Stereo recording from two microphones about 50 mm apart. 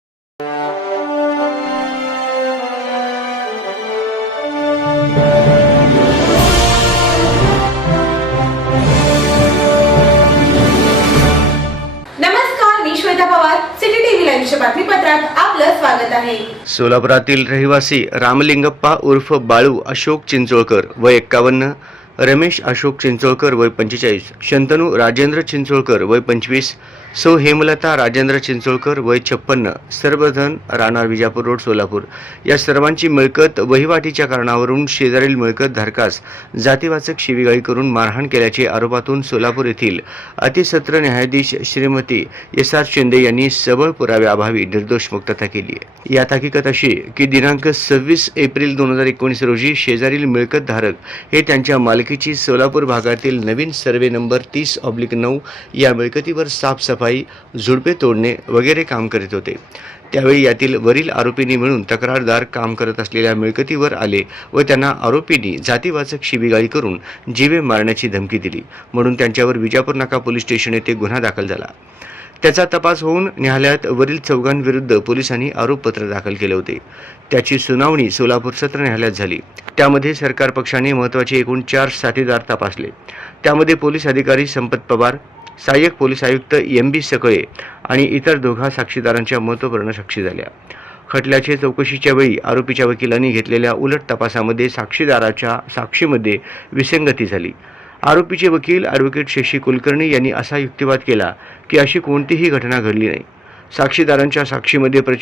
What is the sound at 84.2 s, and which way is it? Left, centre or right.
Speech, centre.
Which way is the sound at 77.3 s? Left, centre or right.
Right.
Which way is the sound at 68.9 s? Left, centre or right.
Centre.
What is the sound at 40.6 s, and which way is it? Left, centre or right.
Speech, right.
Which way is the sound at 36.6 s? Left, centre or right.
Right.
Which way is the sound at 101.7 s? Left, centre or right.
Right.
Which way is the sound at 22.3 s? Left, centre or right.
Right.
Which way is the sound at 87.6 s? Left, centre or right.
Right.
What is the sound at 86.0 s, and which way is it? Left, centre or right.
Speech, centre.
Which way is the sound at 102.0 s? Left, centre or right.
Centre.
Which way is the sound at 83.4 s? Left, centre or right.
Centre.